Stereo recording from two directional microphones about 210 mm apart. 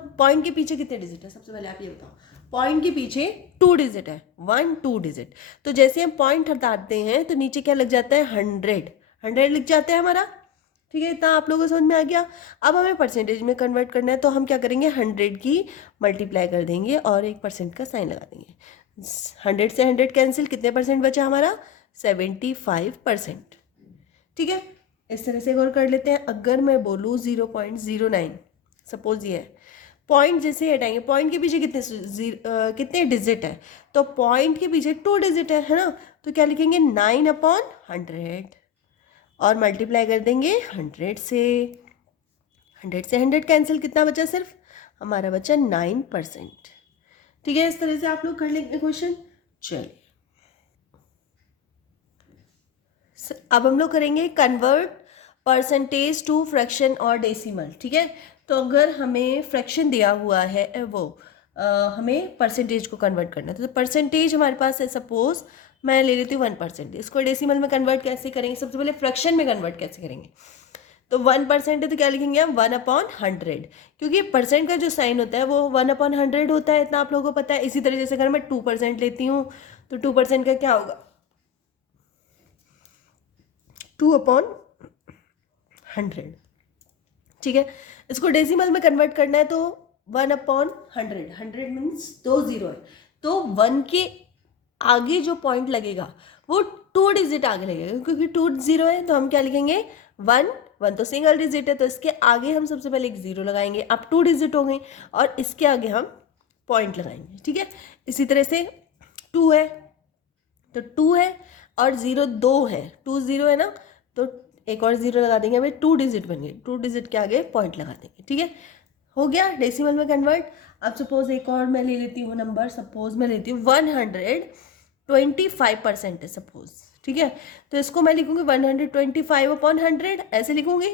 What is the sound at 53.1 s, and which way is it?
A woman's voice, 40° left (ahead or behind).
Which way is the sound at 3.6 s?
40° left (ahead or behind).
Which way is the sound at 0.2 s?
40° left (ahead or behind).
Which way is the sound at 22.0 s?
35° left (ahead or behind).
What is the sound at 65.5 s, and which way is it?
A woman's voice, 40° left (ahead or behind).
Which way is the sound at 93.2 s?
25° left (ahead or behind).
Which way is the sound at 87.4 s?
40° left (ahead or behind).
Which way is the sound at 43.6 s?
35° left (ahead or behind).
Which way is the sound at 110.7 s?
40° left (ahead or behind).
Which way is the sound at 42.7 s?
35° left (ahead or behind).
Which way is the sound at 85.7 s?
40° left (ahead or behind).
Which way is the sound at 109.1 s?
35° left (ahead or behind).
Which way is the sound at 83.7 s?
40° left (ahead or behind).